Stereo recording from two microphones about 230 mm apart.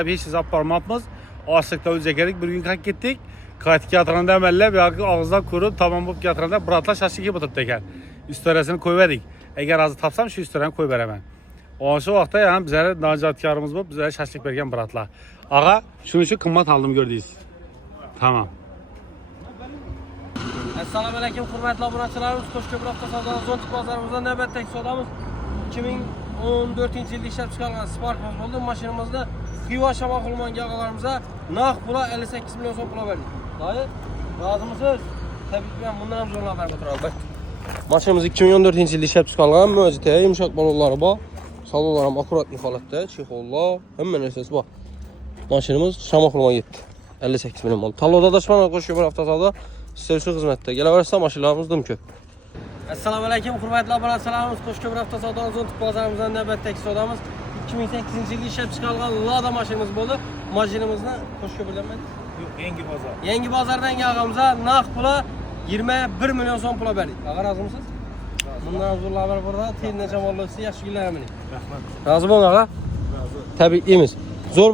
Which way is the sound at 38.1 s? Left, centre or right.
Centre.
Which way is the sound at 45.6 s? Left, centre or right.
Centre.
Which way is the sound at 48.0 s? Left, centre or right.
Centre.